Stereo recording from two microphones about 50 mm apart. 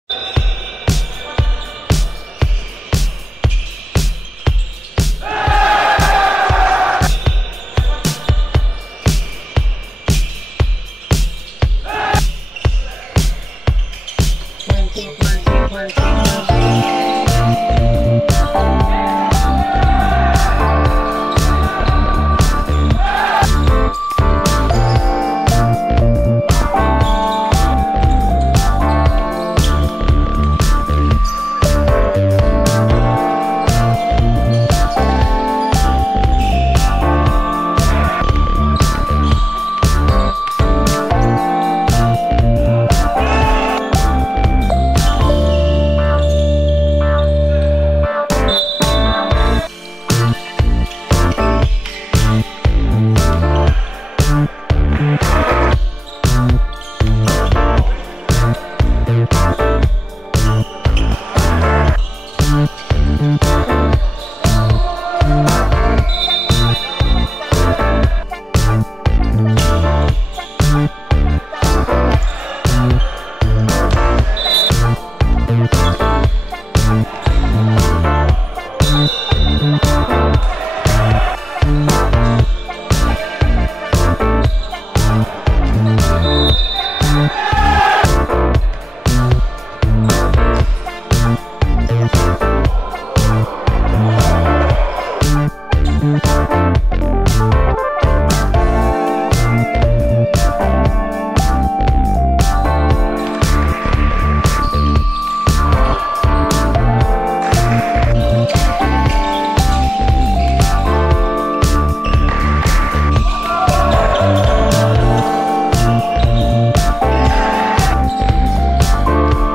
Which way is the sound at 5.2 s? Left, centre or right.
Centre.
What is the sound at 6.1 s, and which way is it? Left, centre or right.
Music, centre.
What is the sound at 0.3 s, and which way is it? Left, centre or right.
Music, centre.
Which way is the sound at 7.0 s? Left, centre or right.
Centre.